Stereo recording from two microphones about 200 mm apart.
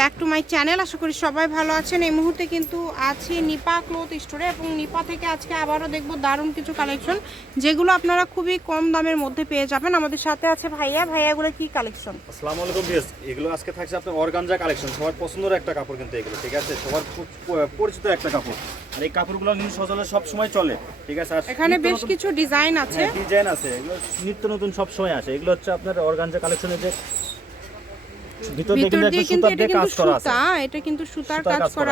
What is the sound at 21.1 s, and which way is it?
Speech, 10° right (ahead or behind).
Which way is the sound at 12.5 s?
Centre (ahead or behind).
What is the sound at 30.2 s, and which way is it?
A woman's voice, centre (ahead or behind).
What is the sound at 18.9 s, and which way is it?
Speech, 50° right (ahead or behind).